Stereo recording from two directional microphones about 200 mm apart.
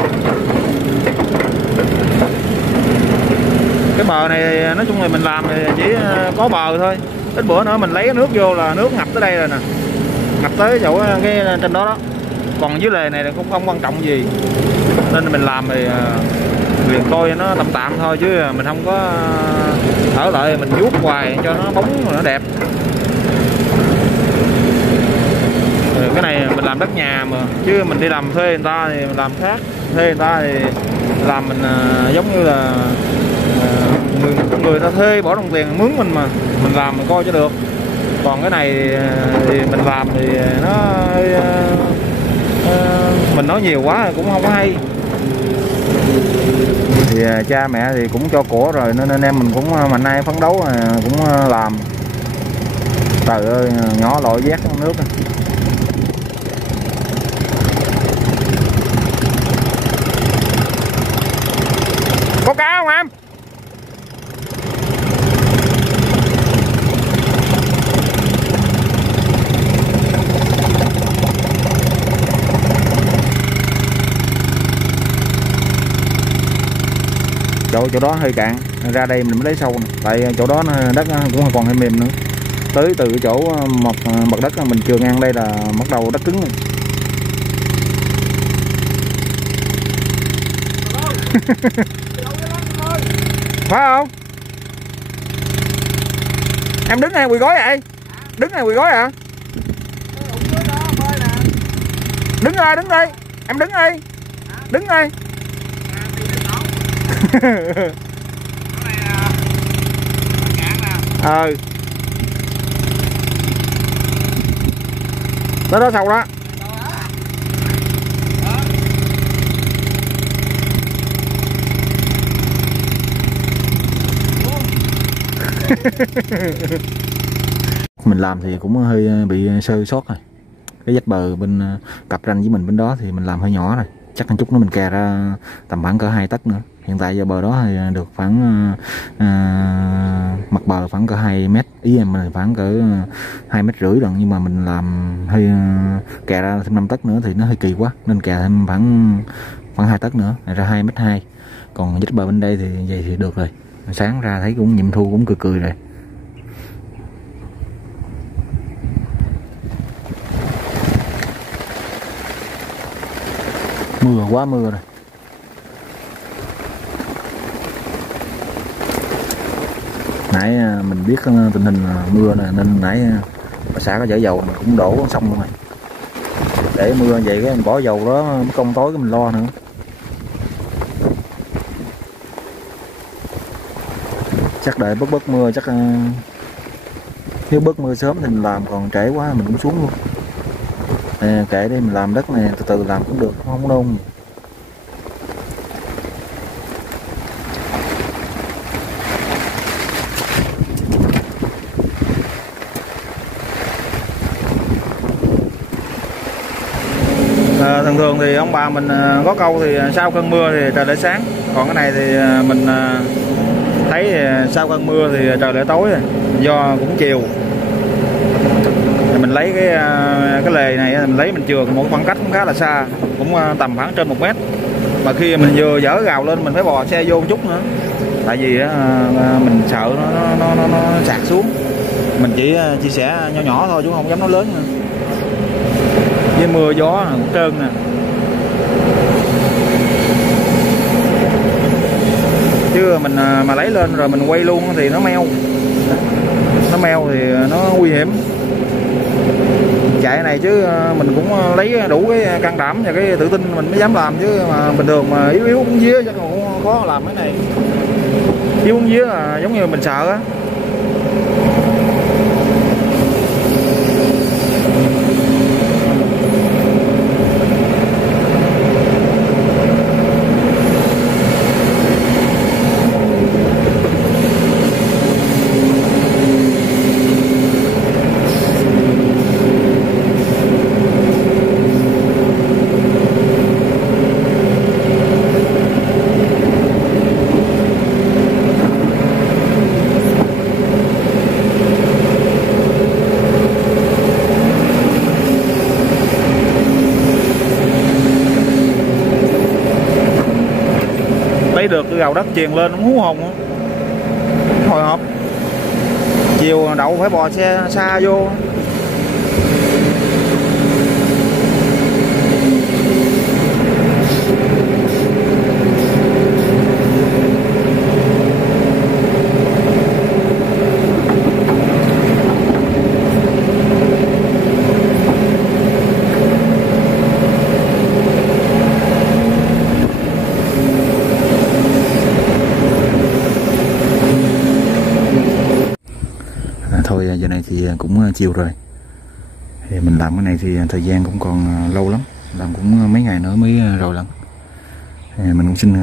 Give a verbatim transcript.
Cái bờ này nói chung là mình làm thì chỉ có bờ thôi, ít bữa nữa mình lấy nước vô là nước ngập tới đây rồi nè, ngập tới chỗ cái trên đó đó, còn dưới lề này cũng không quan trọng gì, nên mình làm thì liền coi nó tạm tạm thôi, chứ mình không có ở lại mình vuốt hoài cho nó bóng nó đẹp. Cái này mình làm đất nhà mà, chứ mình đi làm thuê người ta thì mình làm khác, thuê người ta thì làm mình uh, giống như là uh, người người ta thuê bỏ đồng tiền mướn mình mà, mình làm mình coi cho được. Còn cái này thì mình làm thì nó uh, uh, mình nói nhiều quá cũng không có hay. Thì uh, cha mẹ thì cũng cho của rồi nên anh em mình cũng uh, mạnh nay phấn đấu uh, cũng uh, làm. Trời ơi, nhỏ lội vét nước. Có cá không em? Chỗ chỗ đó hơi cạn, ra đây mình mới lấy sâu nè. Tại chỗ đó đất cũng còn hơi mềm nữa. Tới từ chỗ mặt mặt đất mình chừa ngang đây là bắt đầu đất cứng rồi. Phải không? Em đứng này quỳ gối vậy? Đứng này quỳ gối hả? Đứng rồi, đứng đi. Em đứng đi. Đứng đi. Ờ. Đó đó sâu đó. Mình làm thì cũng hơi bị sơ sót rồi. Cái vách bờ bên cặp ranh với mình bên đó thì mình làm hơi nhỏ rồi, chắc một chút nữa mình kè ra tầm khoảng cỡ hai tấc nữa. Hiện tại giờ bờ đó thì được khoảng uh, mặt bờ khoảng cỡ hai mét, ý em là khoảng cỡ hai mét rưỡi rồi, nhưng mà mình làm hơi uh, kè ra thêm năm tấc nữa thì nó hơi kỳ quá, nên kè thêm khoảng khoảng hai tấc nữa ra hai mét hai. Còn vách bờ bên đây thì vậy thì được rồi. Sáng ra thấy cũng nghiệm thu cũng cười cười rồi. Mưa quá mưa rồi. Nãy mình biết tình hình mưa này nên nãy bà xã có chở dầu mình cũng đổ xong luôn rồi. Để mưa vậy cái mình bỏ dầu đó công tối cái mình lo nữa. Chắc đợi bớt bớt mưa, chắc nếu bớt mưa sớm thì mình làm, còn trễ quá mình cũng xuống luôn. À, kệ đi, mình làm đất này từ từ làm cũng được, không nôn. À, thường thường thì ông bà mình có câu thì sau cơn mưa thì trời lại sáng, còn cái này thì mình thấy sau cơn mưa thì trời lại tối, do cũng chiều. Mình lấy cái cái lề này mình lấy mình chừa một khoảng cách cũng khá là xa, cũng tầm khoảng trên một mét, mà khi mình vừa dỡ gào lên mình phải bò xe vô một chút nữa, tại vì mình sợ nó nó nó, nó sạt xuống. Mình chỉ chia sẻ nhỏ nhỏ thôi chứ không dám nói lớn nữa. Với mưa gió cũng trơn nè, chứ mình mà lấy lên rồi mình quay luôn thì nó meo, nó meo thì nó nguy hiểm. Chạy này chứ mình cũng lấy đủ cái can đảm và cái tự tin mình mới dám làm, chứ mà bình thường mà yếu yếu cũng vía chắc cũng khó làm cái này. Yếu cũng vía là giống như mình sợ á. Được cái gào đất truyền lên cũng hú hồn, hồi hộp. Chiều đậu phải bò xe xa vô. Thôi giờ này thì cũng chiều rồi, thì mình làm cái này thì thời gian cũng còn lâu lắm, làm cũng mấy ngày nữa mới rồi lận. Mình cũng xin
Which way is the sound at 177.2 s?
20° left (ahead or behind).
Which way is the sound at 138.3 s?
20° left (ahead or behind).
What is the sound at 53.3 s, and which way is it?
Speech, 5° left (ahead or behind).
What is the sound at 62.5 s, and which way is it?
Vehicle, 10° left (ahead or behind).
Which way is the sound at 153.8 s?
10° left (ahead or behind).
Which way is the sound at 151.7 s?
25° left (ahead or behind).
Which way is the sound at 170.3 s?
15° left (ahead or behind).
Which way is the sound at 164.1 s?
20° left (ahead or behind).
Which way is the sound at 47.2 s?
10° left (ahead or behind).